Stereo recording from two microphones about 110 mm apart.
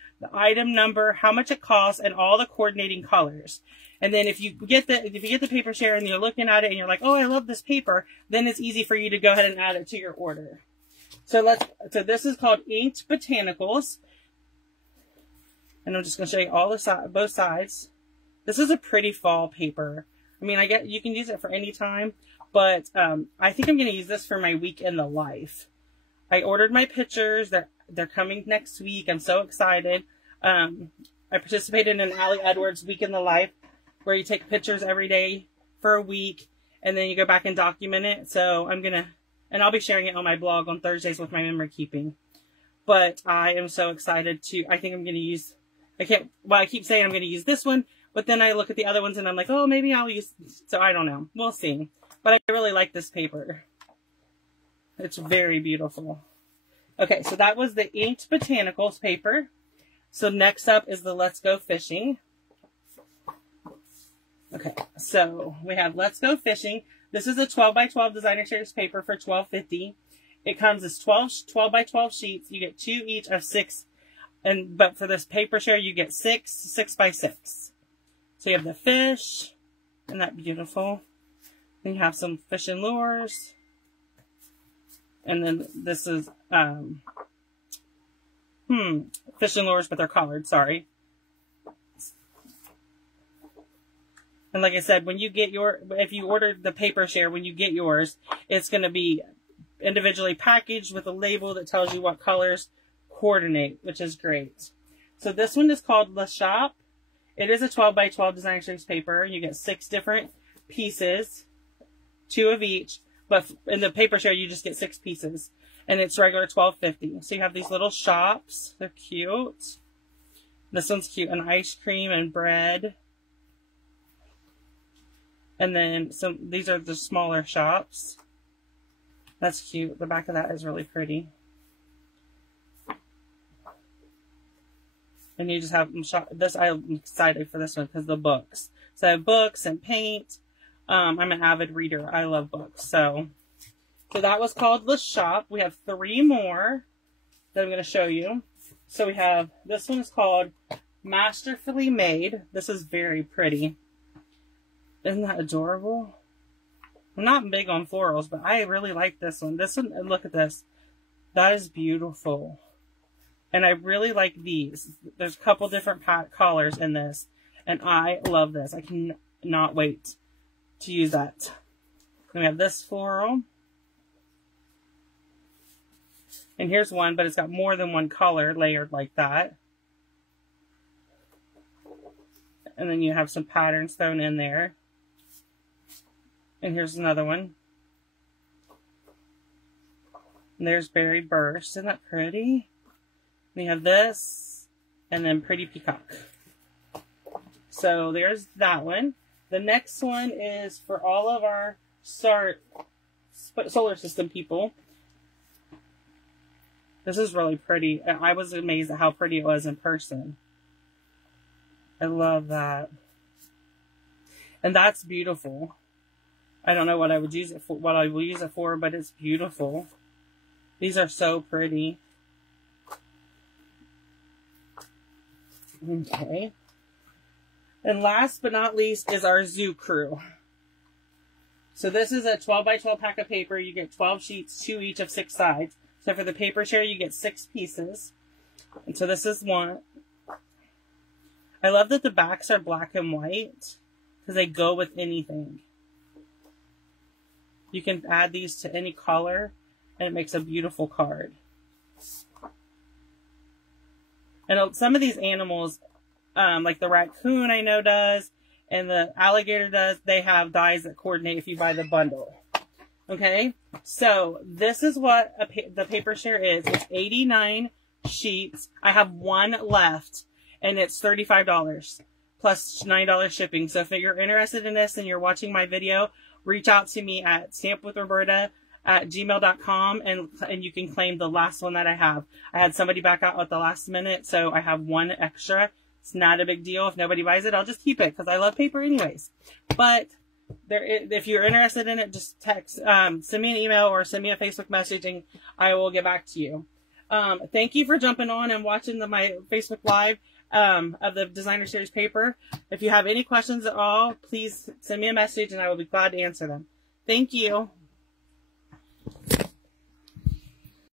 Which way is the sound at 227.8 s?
80° left.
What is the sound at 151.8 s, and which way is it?
Speech, 70° left (ahead or behind).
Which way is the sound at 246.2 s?
5° left (ahead or behind).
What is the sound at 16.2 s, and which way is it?
Speech, 80° left.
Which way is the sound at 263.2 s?
65° left (ahead or behind).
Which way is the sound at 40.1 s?
50° left (ahead or behind).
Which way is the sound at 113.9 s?
70° left (ahead or behind).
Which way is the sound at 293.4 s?
45° left (ahead or behind).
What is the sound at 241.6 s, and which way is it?
Speech, 70° left (ahead or behind).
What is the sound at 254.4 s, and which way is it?
Speech, 85° left.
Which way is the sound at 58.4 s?
90° left.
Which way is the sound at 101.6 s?
45° left (ahead or behind).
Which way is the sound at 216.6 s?
80° left.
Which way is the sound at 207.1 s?
75° left (ahead or behind).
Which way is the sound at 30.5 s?
75° left (ahead or behind).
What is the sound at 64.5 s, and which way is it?
Speech, 60° left (ahead or behind).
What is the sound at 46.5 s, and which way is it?
Speech, 55° left (ahead or behind).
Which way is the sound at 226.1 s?
45° left (ahead or behind).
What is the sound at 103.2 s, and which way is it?
Speech, 70° left (ahead or behind).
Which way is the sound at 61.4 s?
85° left.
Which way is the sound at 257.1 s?
90° left.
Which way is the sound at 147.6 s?
75° left (ahead or behind).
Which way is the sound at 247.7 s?
70° left (ahead or behind).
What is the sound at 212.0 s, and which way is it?
A man's voice, 65° left (ahead or behind).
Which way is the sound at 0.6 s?
90° left.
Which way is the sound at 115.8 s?
70° left (ahead or behind).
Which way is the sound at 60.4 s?
50° left (ahead or behind).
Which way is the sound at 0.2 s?
75° left (ahead or behind).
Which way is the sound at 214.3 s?
70° left (ahead or behind).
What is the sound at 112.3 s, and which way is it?
Speech, 90° left.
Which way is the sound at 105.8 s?
90° left.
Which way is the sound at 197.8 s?
70° left (ahead or behind).